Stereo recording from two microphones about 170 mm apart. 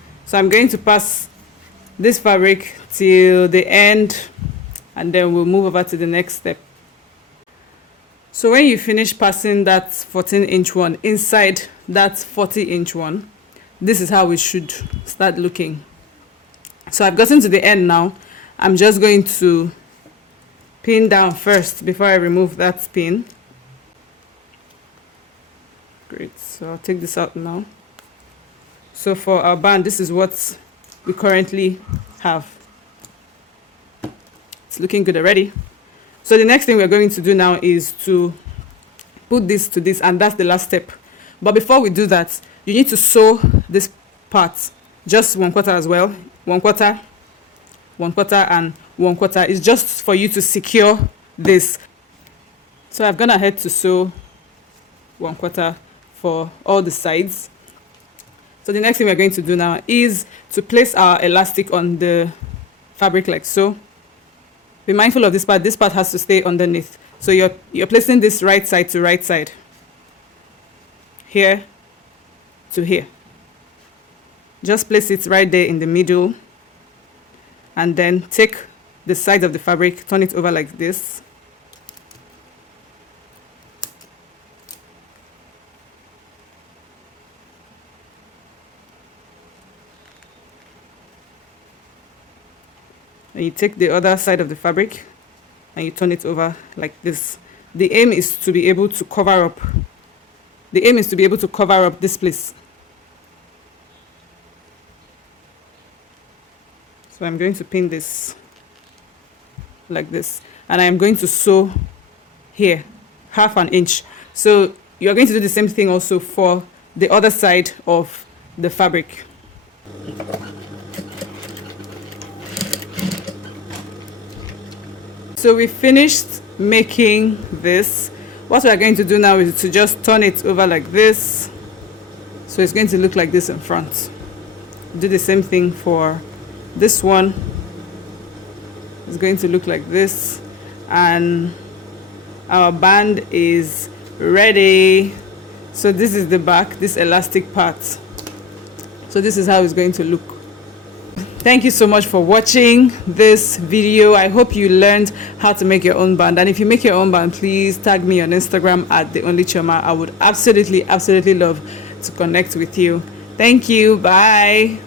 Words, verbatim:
So I'm going to pass this fabric till the end, and then we'll move over to the next step. So when you finish passing that fourteen inch one inside that forty inch one, this is how it should start looking. So I've gotten to the end now. I'm just going to pin down first before I remove that pin. Great, so I'll take this out now. So for our band, this is what we currently have. It's looking good already. So the next thing we're going to do now is to put this to this, and that's the last step. But before we do that, you need to sew this part, just one quarter as well, one quarter, one quarter, and one quarter. It's just for you to secure this. So I've gone ahead to sew one quarter for all the sides. So the next thing we're going to do now is to place our elastic on the fabric like so. Be mindful of this part. This part has to stay underneath. So you're you're placing this right side to right side, here to here. Just place it right there in the middle, and then take the side of the fabric, turn it over like this. And you take the other side of the fabric and you turn it over like this. The aim is to be able to cover up. The aim is to be able to cover up this place. So I'm going to pin this like this, and I'm going to sew here half an inch. So you're going to do the same thing also for the other side of the fabric. So we finished making this. What we are going to do now is to just turn it over like this. So it's going to look like this in front. Do the same thing for this one. It's going to look like this. And our band is ready. So this is the back, this elastic part. So this is how it's going to look. Thank you so much for watching this video. I hope you learned how to make your own band, and if you make your own band, please tag me on Instagram at The Only Chioma. I would absolutely absolutely love to connect with you. Thank you. Bye.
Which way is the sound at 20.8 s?
55° left (ahead or behind).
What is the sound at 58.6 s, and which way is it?
Speech, 45° left (ahead or behind).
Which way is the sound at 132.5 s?
45° left (ahead or behind).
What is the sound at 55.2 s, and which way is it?
Speech, 40° left (ahead or behind).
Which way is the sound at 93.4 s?
50° left (ahead or behind).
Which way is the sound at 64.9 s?
40° left (ahead or behind).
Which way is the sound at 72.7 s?
45° left (ahead or behind).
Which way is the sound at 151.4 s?
45° left (ahead or behind).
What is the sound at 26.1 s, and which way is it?
Speech, 55° left (ahead or behind).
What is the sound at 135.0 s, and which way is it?
Speech, 50° left (ahead or behind).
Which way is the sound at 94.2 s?
50° left (ahead or behind).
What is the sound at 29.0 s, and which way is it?
Speech, 55° left (ahead or behind).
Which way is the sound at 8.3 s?
55° left (ahead or behind).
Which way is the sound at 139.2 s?
45° left (ahead or behind).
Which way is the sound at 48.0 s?
45° left (ahead or behind).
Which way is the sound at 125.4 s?
45° left (ahead or behind).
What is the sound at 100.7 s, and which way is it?
Speech, 40° left (ahead or behind).